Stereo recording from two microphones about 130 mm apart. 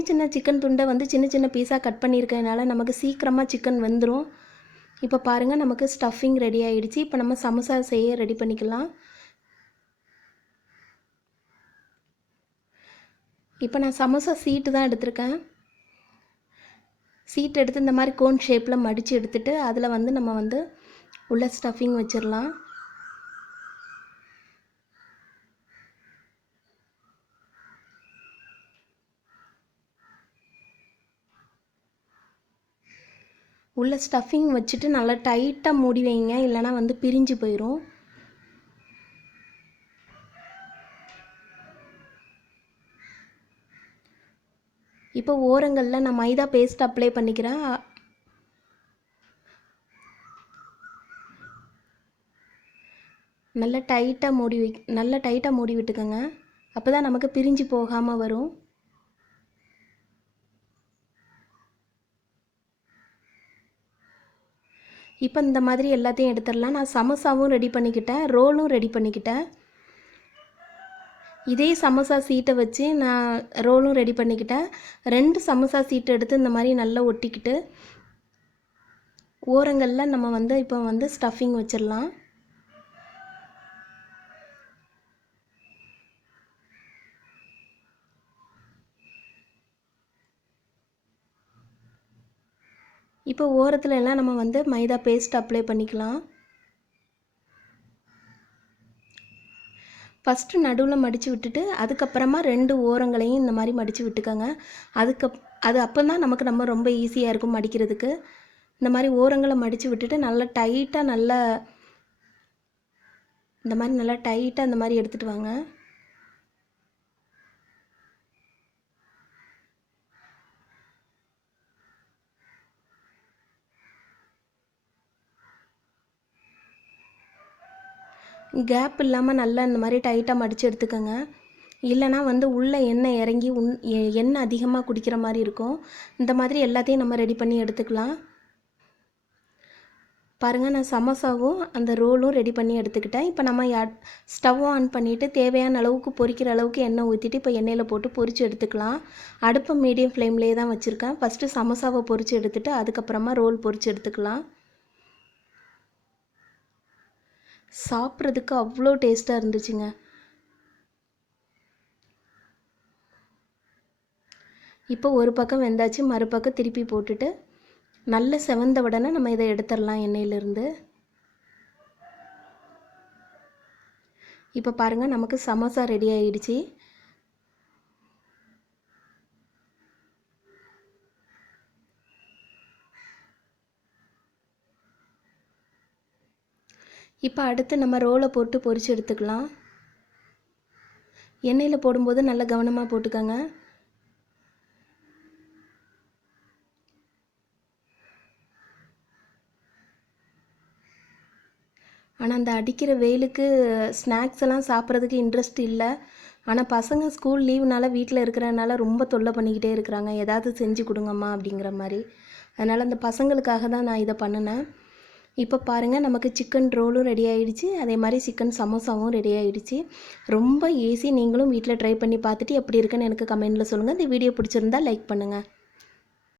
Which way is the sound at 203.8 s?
20° left (ahead or behind).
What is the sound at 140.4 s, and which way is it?
Speech, 25° left (ahead or behind).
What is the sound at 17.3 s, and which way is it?
Speech, 20° left (ahead or behind).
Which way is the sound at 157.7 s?
15° left (ahead or behind).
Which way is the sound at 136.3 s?
20° left (ahead or behind).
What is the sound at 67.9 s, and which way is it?
A woman's voice, 20° left (ahead or behind).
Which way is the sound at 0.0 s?
20° left (ahead or behind).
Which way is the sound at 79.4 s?
20° left (ahead or behind).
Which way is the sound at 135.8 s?
20° left (ahead or behind).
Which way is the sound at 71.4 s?
25° left (ahead or behind).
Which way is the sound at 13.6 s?
20° left (ahead or behind).